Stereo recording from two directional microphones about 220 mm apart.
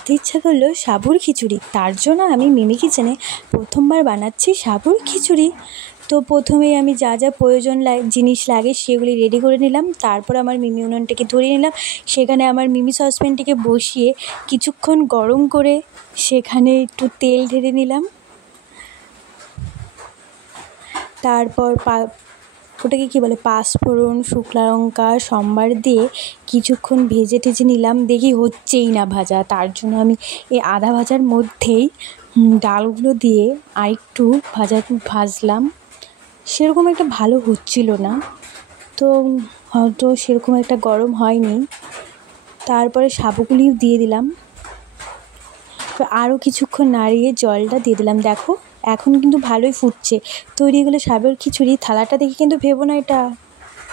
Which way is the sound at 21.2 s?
40° right (ahead or behind).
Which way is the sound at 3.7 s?
40° right (ahead or behind).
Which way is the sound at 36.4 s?
35° right (ahead or behind).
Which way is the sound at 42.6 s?
35° right (ahead or behind).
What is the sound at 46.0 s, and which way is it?
Speech, 40° right (ahead or behind).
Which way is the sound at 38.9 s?
35° right (ahead or behind).